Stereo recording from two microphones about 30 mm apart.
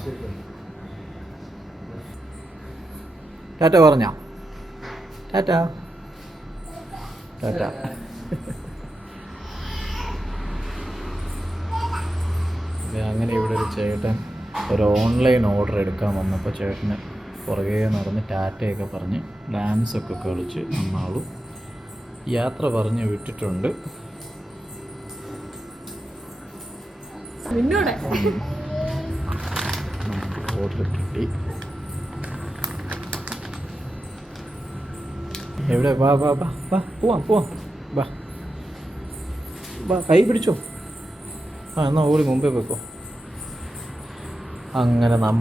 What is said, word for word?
ടാറ്റ പറഞ്ഞോ? ടാറ്റ ടാറ്റ. അങ്ങനെ ഇവിടെ ഒരു ചേട്ടൻ ഒരു ഓൺലൈൻ ഓർഡർ എടുക്കാൻ വന്നപ്പോൾ ചേട്ടന് പുറകെ നടന്ന് ടാറ്റയൊക്കെ പറഞ്ഞ് ഡാൻസൊക്കെ കളിച്ച് നന്നാളും യാത്ര പറഞ്ഞ് വിട്ടിട്ടുണ്ട്. ഓർഡർ കിട്ടി. എവിടെ? വാ വാ വാ വാ പോവാം പോവാം വാ വാ. കൈ പിടിച്ചോ. ആ എന്നാൽ ഓടി മുമ്പേ പോയിക്കോ. അങ്ങനെ നമ്മ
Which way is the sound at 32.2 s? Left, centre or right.
Right.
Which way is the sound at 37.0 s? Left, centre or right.
Centre.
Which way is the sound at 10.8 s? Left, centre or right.
Centre.